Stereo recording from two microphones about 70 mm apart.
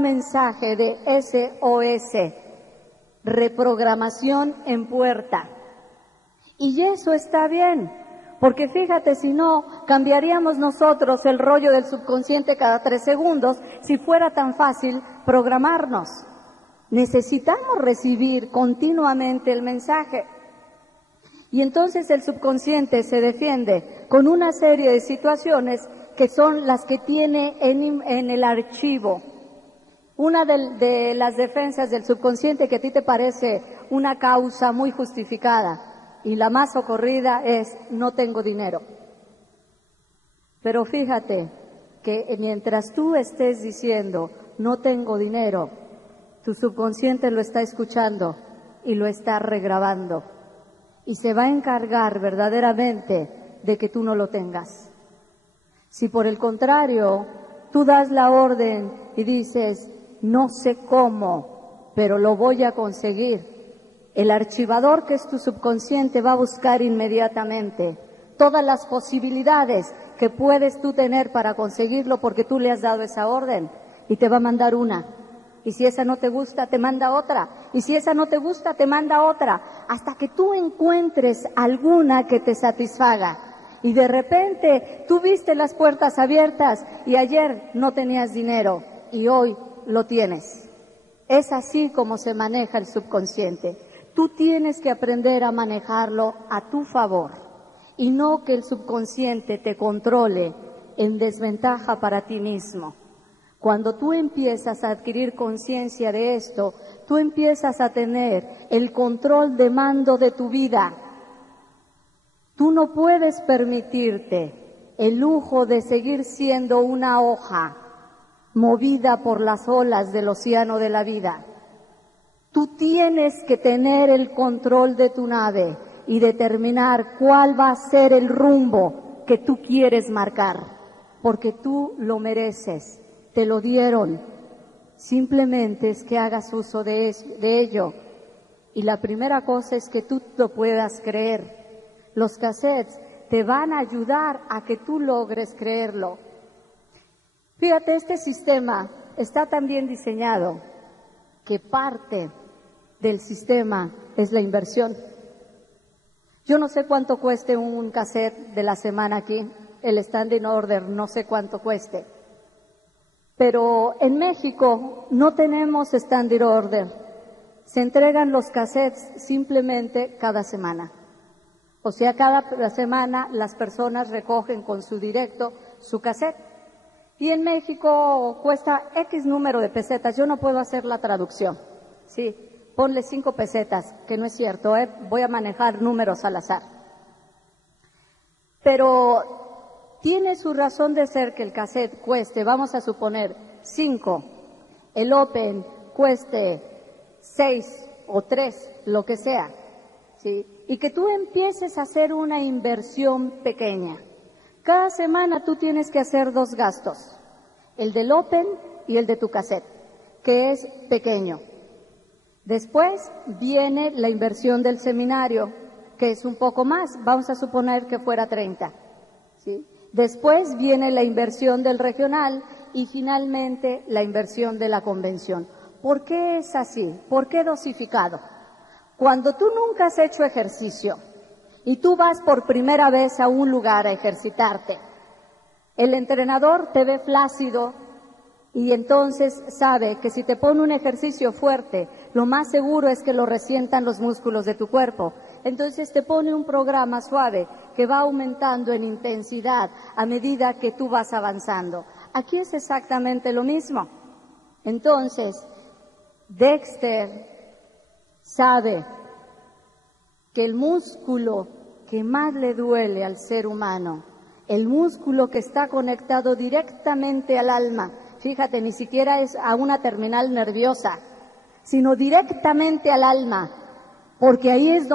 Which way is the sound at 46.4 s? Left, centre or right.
Right.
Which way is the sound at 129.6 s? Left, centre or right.
Right.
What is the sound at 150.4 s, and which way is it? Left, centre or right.
A woman's voice, right.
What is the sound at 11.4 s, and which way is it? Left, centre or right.
A woman's voice, right.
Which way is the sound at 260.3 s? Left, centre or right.
Right.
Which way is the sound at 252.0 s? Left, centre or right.
Right.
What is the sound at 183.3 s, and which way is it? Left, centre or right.
A woman's voice, right.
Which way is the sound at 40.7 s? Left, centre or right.
Right.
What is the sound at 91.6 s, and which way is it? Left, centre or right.
A woman's voice, right.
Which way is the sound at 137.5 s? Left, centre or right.
Right.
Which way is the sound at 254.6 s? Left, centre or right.
Right.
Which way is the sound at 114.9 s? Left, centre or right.
Right.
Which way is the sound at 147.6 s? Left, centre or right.
Right.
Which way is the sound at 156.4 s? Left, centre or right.
Right.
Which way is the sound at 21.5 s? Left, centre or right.
Right.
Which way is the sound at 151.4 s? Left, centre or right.
Right.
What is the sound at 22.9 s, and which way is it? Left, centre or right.
A man's voice, right.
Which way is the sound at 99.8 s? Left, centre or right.
Right.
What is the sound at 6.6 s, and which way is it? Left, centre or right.
A woman's voice, right.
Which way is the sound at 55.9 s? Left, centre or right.
Right.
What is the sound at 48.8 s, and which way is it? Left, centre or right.
A woman's voice, right.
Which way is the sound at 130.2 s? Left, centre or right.
Right.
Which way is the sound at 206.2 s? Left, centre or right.
Right.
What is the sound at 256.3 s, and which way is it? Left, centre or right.
A woman's voice, right.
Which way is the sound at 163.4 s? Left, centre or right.
Right.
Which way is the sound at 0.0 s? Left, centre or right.
Right.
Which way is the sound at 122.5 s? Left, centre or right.
Right.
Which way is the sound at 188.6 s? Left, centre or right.
Right.